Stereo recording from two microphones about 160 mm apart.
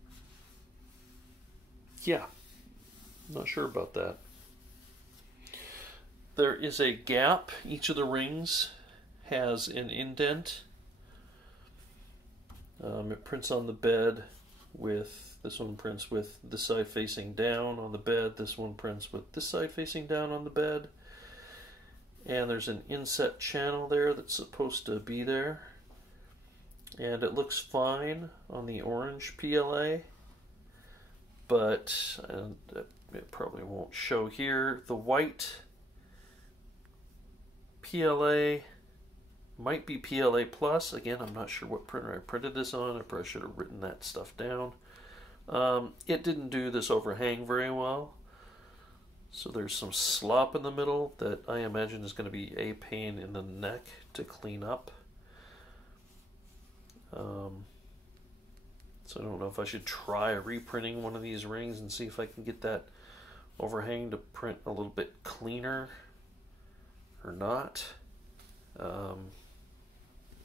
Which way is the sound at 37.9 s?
Centre (ahead or behind).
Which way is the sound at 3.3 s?
20° right (ahead or behind).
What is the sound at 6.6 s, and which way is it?
Speech, 30° right (ahead or behind).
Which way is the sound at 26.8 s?
20° right (ahead or behind).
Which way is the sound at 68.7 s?
Centre (ahead or behind).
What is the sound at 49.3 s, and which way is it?
Speech, centre (ahead or behind).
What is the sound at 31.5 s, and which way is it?
Speech, 10° right (ahead or behind).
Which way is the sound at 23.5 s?
20° right (ahead or behind).